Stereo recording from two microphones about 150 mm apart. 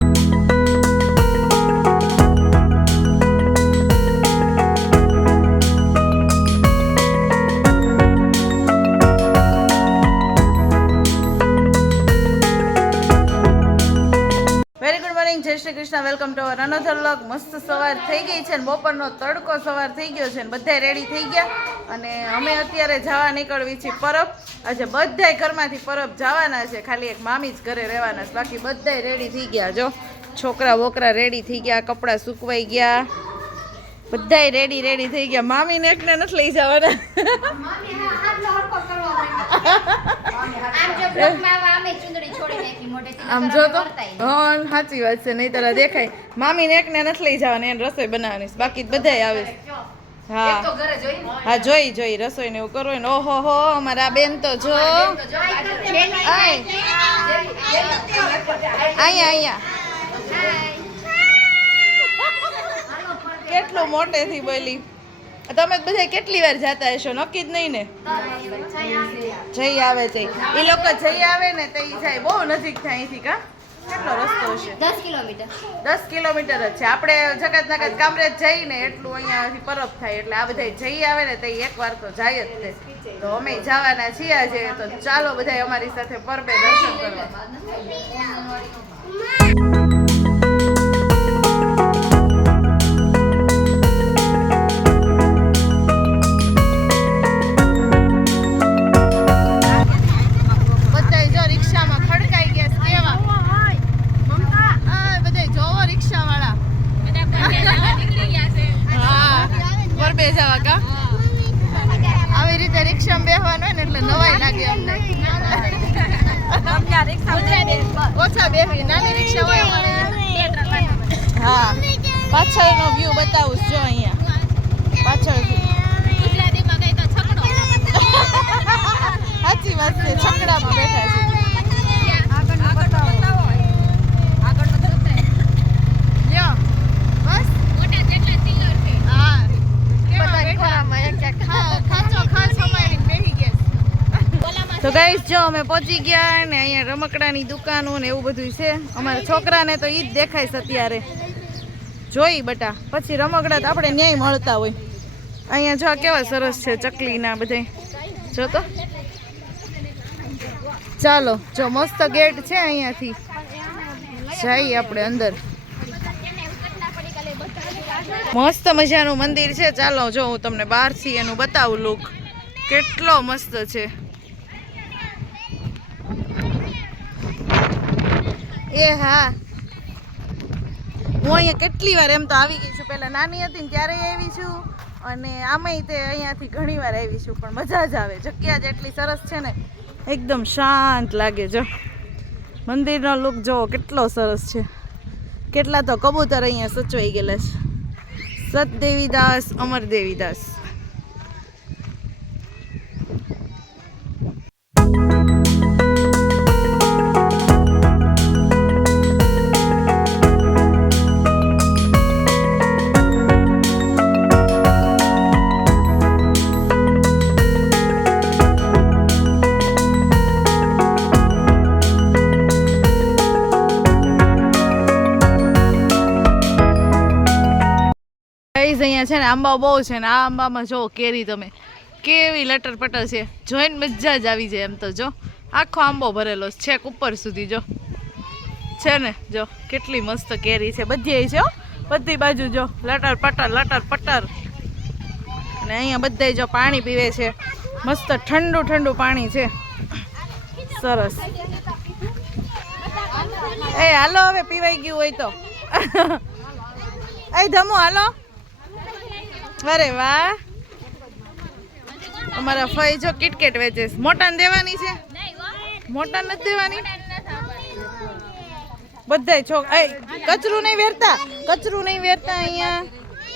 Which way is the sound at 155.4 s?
20° right (ahead or behind).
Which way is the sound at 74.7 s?
50° left (ahead or behind).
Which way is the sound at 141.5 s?
25° right (ahead or behind).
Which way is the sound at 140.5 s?
60° left (ahead or behind).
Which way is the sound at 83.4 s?
5° right (ahead or behind).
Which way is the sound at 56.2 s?
5° right (ahead or behind).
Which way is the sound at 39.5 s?
30° right (ahead or behind).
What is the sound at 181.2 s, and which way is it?
Speech, 15° right (ahead or behind).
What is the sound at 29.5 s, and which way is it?
A woman's voice, 40° right (ahead or behind).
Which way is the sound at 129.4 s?
30° right (ahead or behind).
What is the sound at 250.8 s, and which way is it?
Speech, 15° right (ahead or behind).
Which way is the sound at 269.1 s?
10° right (ahead or behind).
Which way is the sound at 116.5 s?
30° right (ahead or behind).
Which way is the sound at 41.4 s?
40° right (ahead or behind).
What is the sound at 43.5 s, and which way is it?
A woman's voice, 25° right (ahead or behind).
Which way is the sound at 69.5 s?
5° right (ahead or behind).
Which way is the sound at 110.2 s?
70° right (ahead or behind).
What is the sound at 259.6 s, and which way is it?
Speech, 5° right (ahead or behind).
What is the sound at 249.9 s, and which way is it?
Goat, 5° right (ahead or behind).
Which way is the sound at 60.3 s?
65° right (ahead or behind).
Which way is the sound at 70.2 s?
50° right (ahead or behind).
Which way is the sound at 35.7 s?
35° right (ahead or behind).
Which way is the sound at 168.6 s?
15° right (ahead or behind).